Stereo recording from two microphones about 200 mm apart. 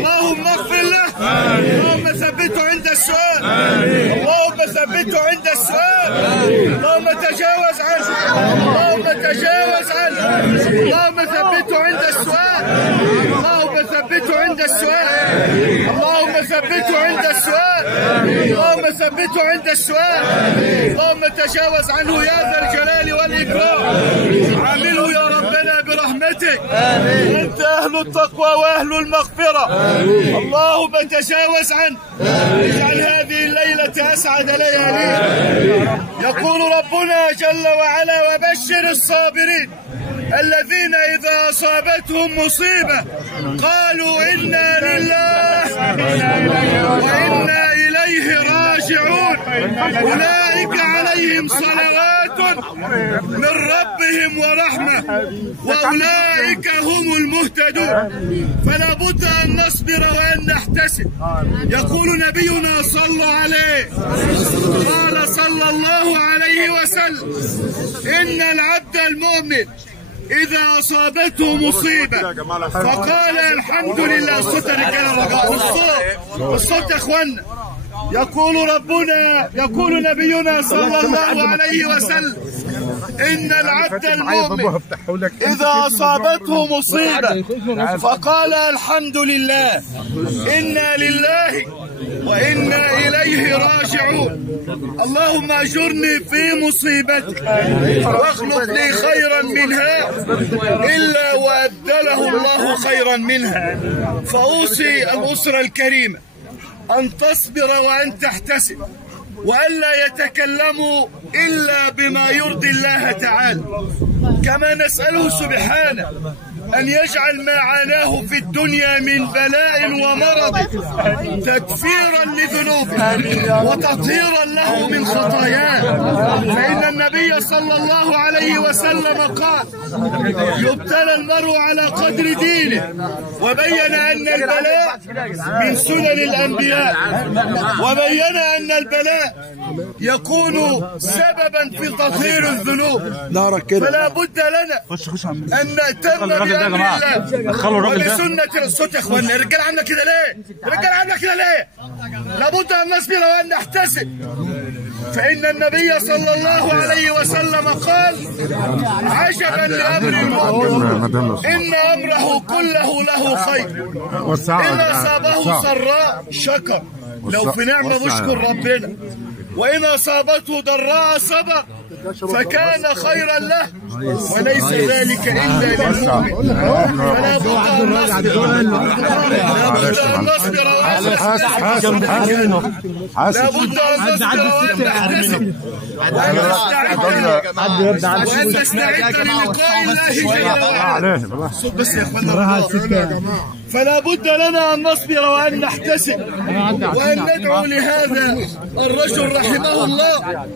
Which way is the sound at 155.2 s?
60° right (ahead or behind).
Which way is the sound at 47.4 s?
55° right (ahead or behind).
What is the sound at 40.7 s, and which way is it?
Speech, 55° right (ahead or behind).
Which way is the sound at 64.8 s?
60° right (ahead or behind).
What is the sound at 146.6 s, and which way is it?
A man's voice, 15° right (ahead or behind).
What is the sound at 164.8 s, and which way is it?
A man's voice, 60° right (ahead or behind).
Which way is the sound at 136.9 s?
20° right (ahead or behind).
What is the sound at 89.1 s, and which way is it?
A man's voice, 35° right (ahead or behind).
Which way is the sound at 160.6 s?
15° right (ahead or behind).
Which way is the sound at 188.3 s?
60° right (ahead or behind).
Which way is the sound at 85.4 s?
15° right (ahead or behind).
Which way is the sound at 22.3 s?
60° right (ahead or behind).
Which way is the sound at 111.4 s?
60° right (ahead or behind).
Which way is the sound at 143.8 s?
65° right (ahead or behind).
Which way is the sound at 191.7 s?
55° right (ahead or behind).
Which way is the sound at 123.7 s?
55° right (ahead or behind).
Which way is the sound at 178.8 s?
50° right (ahead or behind).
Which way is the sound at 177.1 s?
55° right (ahead or behind).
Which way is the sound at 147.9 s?
55° right (ahead or behind).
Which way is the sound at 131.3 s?
45° right (ahead or behind).